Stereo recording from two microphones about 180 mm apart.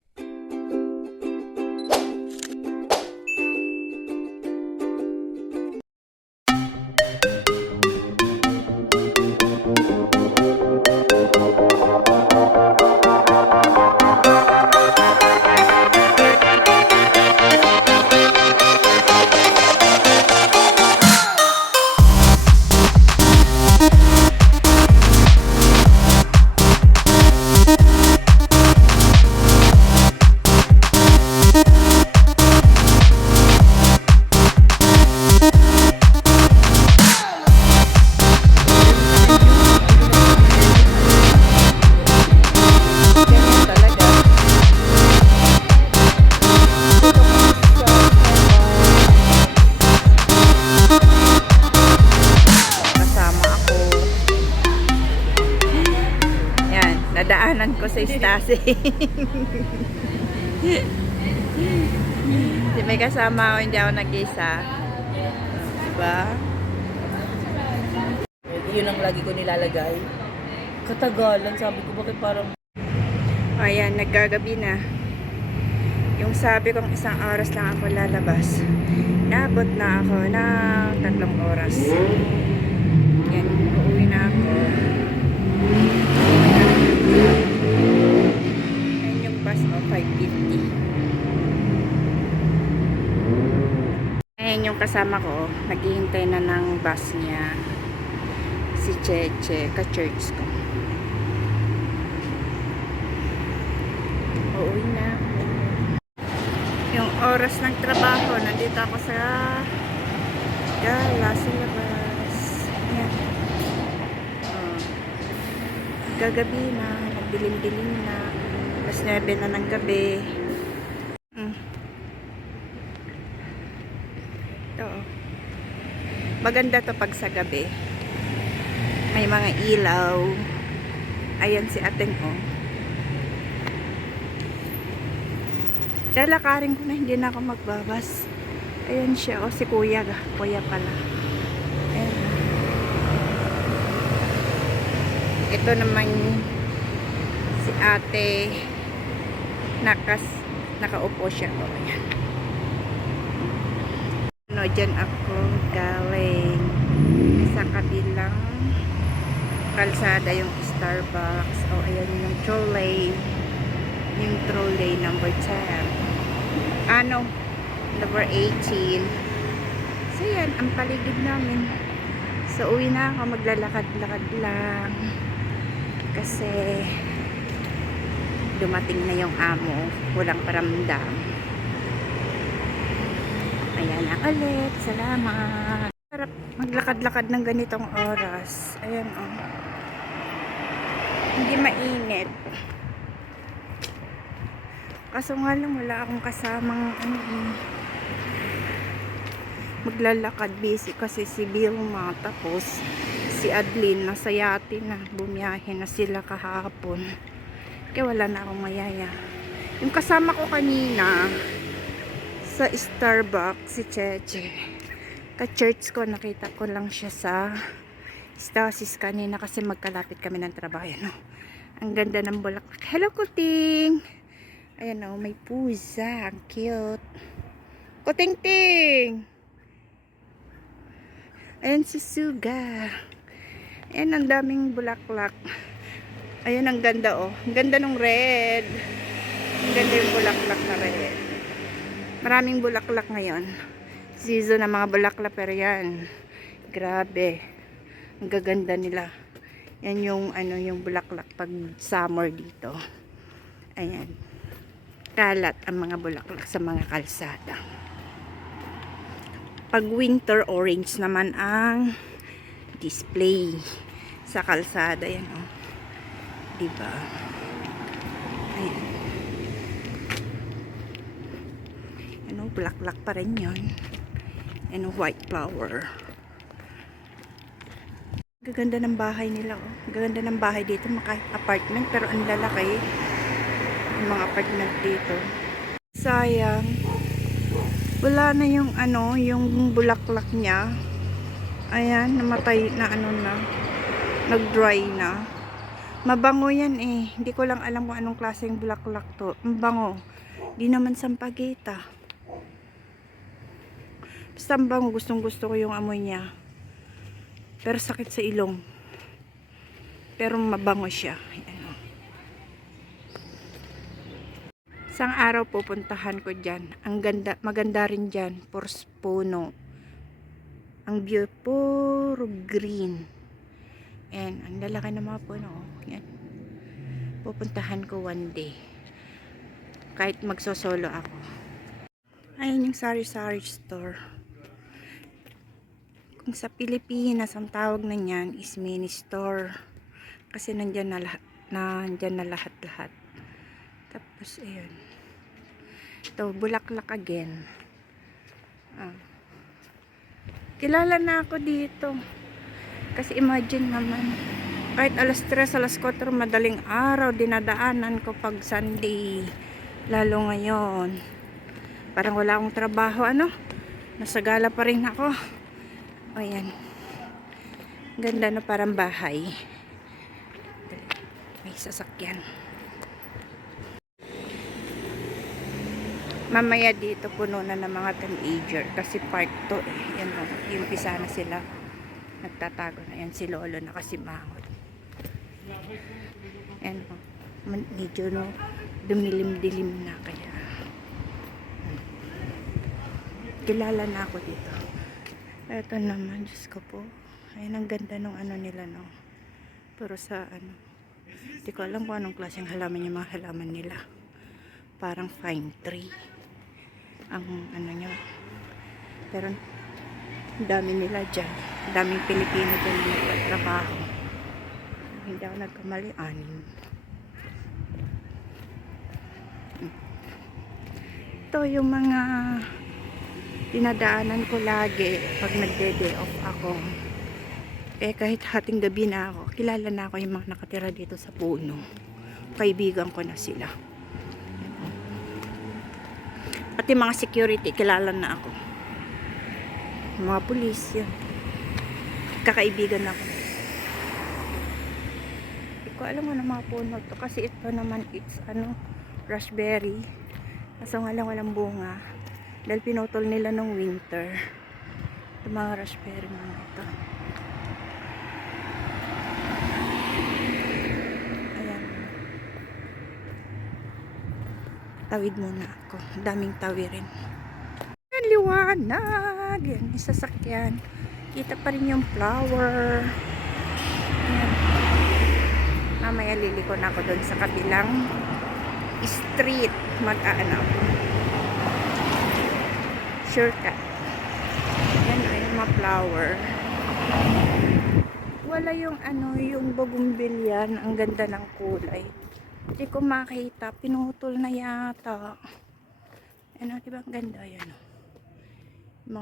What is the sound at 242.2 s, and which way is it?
A man's voice, 10° right (ahead or behind).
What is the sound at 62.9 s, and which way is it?
A woman's voice, 5° left (ahead or behind).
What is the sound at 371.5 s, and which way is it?
Speech, 5° right (ahead or behind).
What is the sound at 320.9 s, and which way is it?
A woman's voice, centre (ahead or behind).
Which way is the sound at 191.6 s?
10° right (ahead or behind).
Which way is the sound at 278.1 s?
Centre (ahead or behind).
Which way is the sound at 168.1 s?
Centre (ahead or behind).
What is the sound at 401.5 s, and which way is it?
Speech, centre (ahead or behind).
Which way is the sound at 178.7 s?
5° right (ahead or behind).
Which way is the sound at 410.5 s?
25° right (ahead or behind).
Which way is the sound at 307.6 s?
5° left (ahead or behind).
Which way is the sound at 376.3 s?
5° right (ahead or behind).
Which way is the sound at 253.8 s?
15° right (ahead or behind).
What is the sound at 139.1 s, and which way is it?
Speech, 5° right (ahead or behind).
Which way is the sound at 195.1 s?
20° right (ahead or behind).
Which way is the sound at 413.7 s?
30° right (ahead or behind).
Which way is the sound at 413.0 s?
55° right (ahead or behind).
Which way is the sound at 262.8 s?
5° right (ahead or behind).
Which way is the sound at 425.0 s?
60° right (ahead or behind).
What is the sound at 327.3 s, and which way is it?
A woman's voice, centre (ahead or behind).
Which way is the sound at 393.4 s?
10° right (ahead or behind).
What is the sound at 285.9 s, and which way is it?
A woman's voice, centre (ahead or behind).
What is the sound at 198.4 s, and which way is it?
Vehicle, 50° left (ahead or behind).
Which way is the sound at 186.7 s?
15° right (ahead or behind).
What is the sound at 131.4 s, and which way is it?
Speech, 10° right (ahead or behind).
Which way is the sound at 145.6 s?
10° left (ahead or behind).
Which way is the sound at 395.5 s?
10° right (ahead or behind).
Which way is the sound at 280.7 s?
20° left (ahead or behind).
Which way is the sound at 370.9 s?
5° right (ahead or behind).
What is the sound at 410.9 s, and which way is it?
A woman's voice, 10° right (ahead or behind).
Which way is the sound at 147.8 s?
5° left (ahead or behind).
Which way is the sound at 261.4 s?
Centre (ahead or behind).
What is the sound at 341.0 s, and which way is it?
A woman's voice, 5° right (ahead or behind).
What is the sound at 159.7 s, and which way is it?
Speech, centre (ahead or behind).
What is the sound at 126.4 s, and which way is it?
Speech, 20° right (ahead or behind).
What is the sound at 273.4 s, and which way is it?
A woman's voice, 5° right (ahead or behind).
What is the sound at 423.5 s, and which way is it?
A woman's voice, 5° right (ahead or behind).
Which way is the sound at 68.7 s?
10° left (ahead or behind).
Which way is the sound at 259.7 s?
Centre (ahead or behind).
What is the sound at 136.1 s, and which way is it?
Speech, 5° right (ahead or behind).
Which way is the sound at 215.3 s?
20° right (ahead or behind).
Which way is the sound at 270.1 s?
5° right (ahead or behind).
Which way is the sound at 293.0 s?
40° left (ahead or behind).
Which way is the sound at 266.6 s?
Centre (ahead or behind).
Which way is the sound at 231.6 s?
20° right (ahead or behind).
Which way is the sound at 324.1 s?
Centre (ahead or behind).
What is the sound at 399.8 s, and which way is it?
A woman's voice, 10° left (ahead or behind).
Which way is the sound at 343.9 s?
Centre (ahead or behind).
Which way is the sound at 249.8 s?
15° right (ahead or behind).